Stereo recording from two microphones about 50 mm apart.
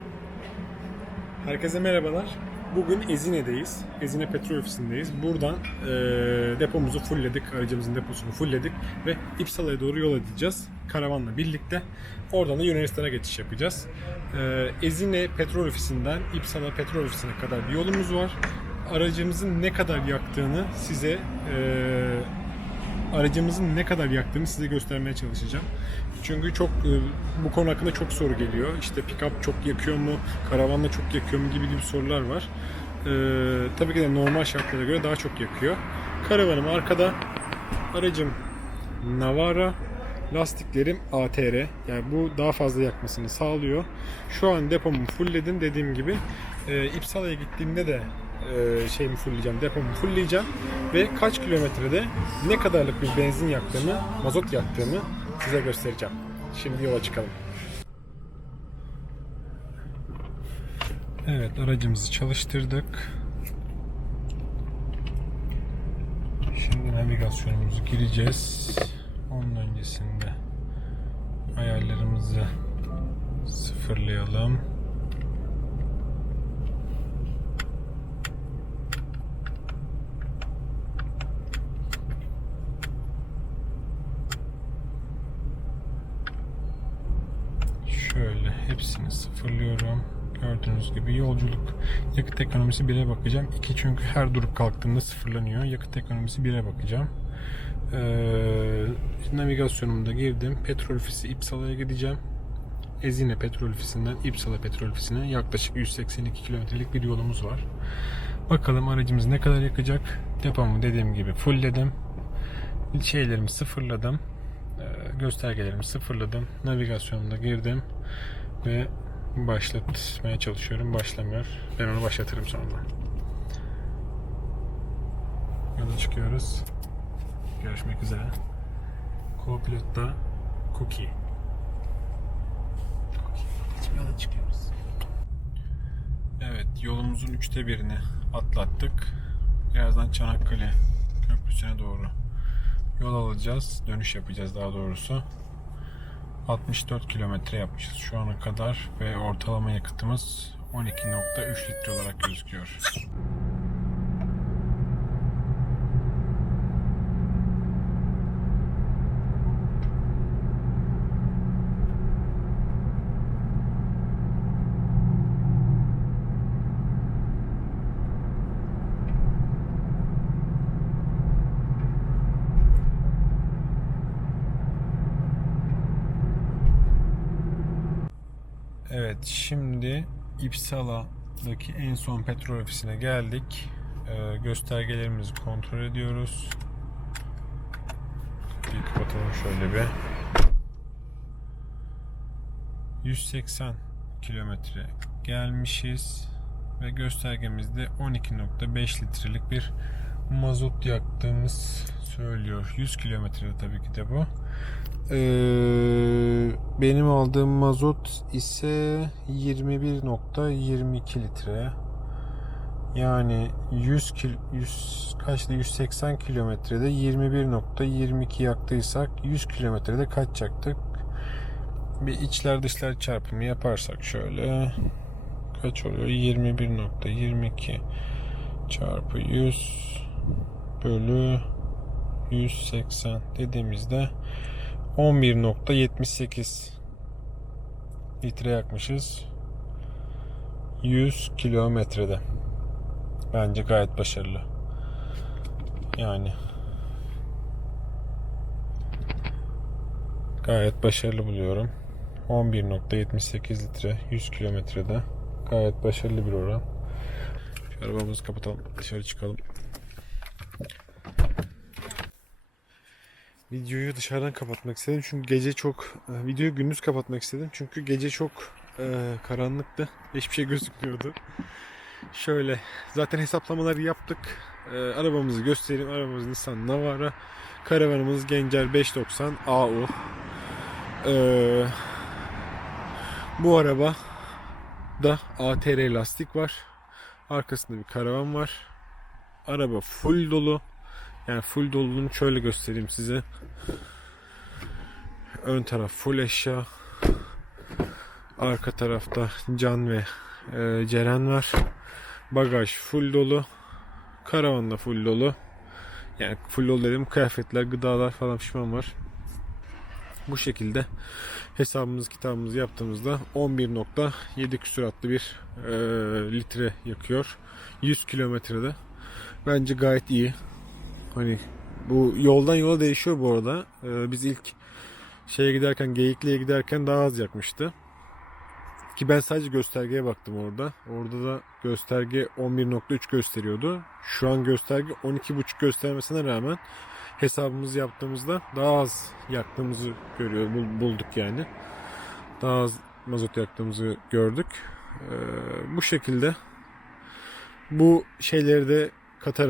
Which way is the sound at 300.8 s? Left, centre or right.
Left.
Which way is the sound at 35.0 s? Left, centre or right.
Centre.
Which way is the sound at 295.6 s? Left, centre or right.
Centre.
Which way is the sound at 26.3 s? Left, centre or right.
Centre.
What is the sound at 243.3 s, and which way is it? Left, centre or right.
Speech, centre.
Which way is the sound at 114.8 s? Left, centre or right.
Left.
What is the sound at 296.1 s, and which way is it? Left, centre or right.
Speech, left.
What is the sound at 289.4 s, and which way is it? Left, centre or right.
Speech, left.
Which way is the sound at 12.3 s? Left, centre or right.
Centre.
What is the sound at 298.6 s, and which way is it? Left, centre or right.
Speech, left.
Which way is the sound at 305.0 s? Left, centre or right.
Left.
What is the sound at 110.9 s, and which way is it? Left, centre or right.
Speech, centre.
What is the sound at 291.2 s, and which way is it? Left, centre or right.
Speech, left.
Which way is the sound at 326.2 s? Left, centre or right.
Left.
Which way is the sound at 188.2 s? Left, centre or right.
Centre.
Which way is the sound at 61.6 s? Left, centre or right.
Left.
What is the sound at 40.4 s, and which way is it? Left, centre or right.
Speech, centre.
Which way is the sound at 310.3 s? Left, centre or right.
Left.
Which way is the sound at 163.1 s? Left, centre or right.
Centre.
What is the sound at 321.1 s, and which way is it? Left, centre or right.
Speech, left.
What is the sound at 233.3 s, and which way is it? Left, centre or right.
Speech, centre.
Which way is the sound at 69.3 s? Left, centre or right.
Left.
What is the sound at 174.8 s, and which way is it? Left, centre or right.
Vehicle, centre.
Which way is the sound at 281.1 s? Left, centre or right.
Centre.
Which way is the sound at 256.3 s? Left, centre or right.
Centre.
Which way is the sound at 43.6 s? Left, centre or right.
Left.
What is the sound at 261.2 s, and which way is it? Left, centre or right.
Power windows, centre.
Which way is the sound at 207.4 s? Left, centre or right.
Centre.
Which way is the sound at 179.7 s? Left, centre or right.
Centre.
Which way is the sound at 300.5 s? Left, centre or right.
Centre.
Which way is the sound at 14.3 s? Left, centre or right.
Centre.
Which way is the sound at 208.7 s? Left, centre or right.
Centre.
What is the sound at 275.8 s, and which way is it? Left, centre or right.
Speech, centre.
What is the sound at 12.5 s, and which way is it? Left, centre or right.
Speech, centre.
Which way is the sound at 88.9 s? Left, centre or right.
Left.